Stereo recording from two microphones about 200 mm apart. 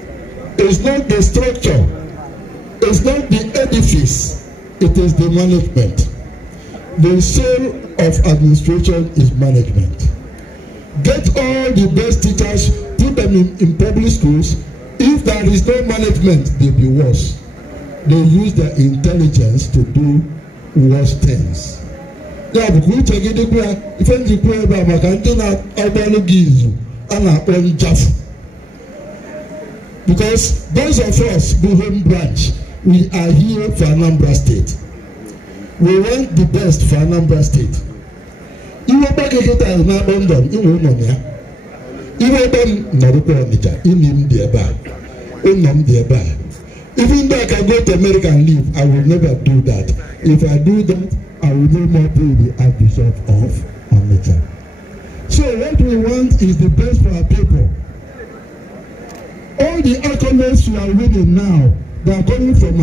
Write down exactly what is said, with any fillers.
It's not the structure, it's not the edifice, it is the management. The soul of administration is management. Get all the best teachers, put them in, in public schools. If there is no management, they'll be worse. They use their intelligence to do worse things. Yeah, but we check it. If you pray about my country, I will give you and I will just because those of us who home branch, we are here for Anambra State. We want the best for Anambra State. You will back it out now, London. You will know me. You will then not a in him dear bag. In him dear bag. Even though I can go to America and live, I will never do that. If I do that, I will no more be the Archbishop of Onitsha. So what we want is the best for our people. All the accolades you are reading now, they are coming from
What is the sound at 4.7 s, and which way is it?
A man's voice, 70° left (ahead or behind).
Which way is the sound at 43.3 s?
70° left (ahead or behind).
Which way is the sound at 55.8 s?
70° left (ahead or behind).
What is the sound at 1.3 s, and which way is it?
A man's voice, 60° left (ahead or behind).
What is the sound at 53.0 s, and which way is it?
Speech, 45° left (ahead or behind).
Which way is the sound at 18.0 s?
70° left (ahead or behind).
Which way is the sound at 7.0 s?
70° left (ahead or behind).